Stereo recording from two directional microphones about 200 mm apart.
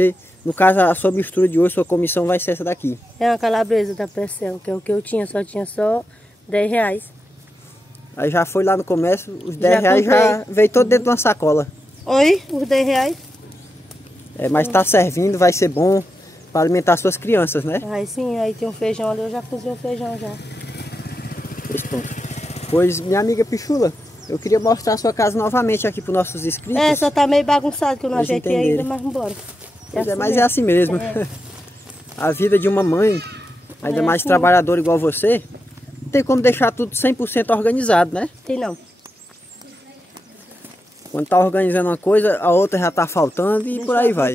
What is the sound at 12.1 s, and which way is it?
Speech, centre (ahead or behind).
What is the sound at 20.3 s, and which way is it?
Vehicle, 55° left (ahead or behind).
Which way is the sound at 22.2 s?
35° left (ahead or behind).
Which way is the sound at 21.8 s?
40° left (ahead or behind).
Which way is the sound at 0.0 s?
10° left (ahead or behind).